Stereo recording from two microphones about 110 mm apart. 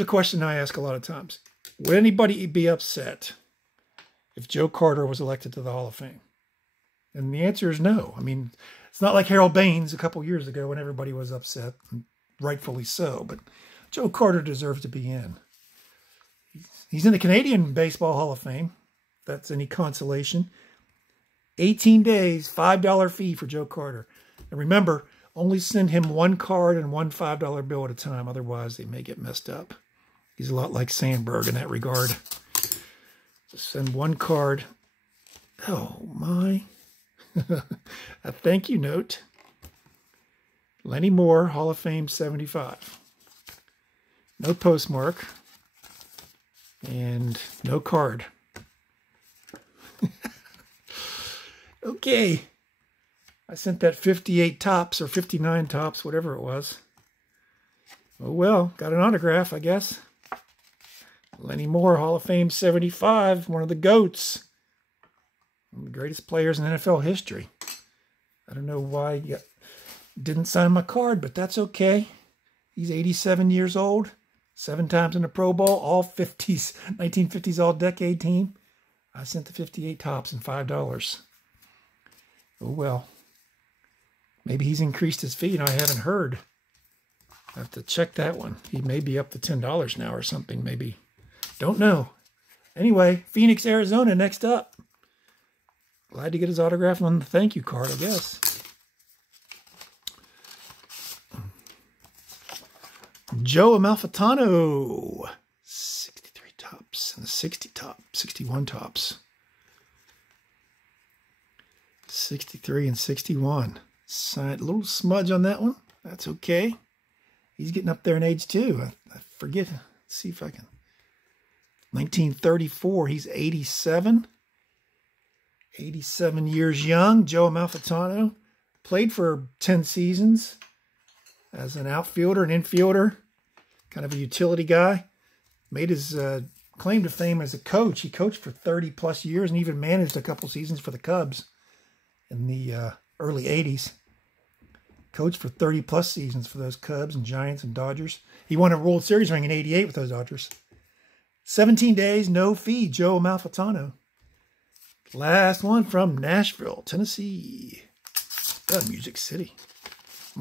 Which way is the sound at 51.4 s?
Centre (ahead or behind).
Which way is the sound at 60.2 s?
Centre (ahead or behind).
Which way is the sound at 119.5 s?
15° right (ahead or behind).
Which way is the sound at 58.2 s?
20° left (ahead or behind).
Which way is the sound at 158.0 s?
15° left (ahead or behind).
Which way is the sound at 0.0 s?
5° left (ahead or behind).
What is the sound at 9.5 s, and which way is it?
Speech, centre (ahead or behind).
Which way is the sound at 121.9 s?
Centre (ahead or behind).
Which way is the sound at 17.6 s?
15° right (ahead or behind).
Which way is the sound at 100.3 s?
15° left (ahead or behind).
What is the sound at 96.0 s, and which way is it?
Speech, centre (ahead or behind).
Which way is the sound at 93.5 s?
20° right (ahead or behind).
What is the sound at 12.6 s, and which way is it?
Speech, centre (ahead or behind).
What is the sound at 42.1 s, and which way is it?
Speech, 15° left (ahead or behind).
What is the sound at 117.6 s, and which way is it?
Speech, 25° right (ahead or behind).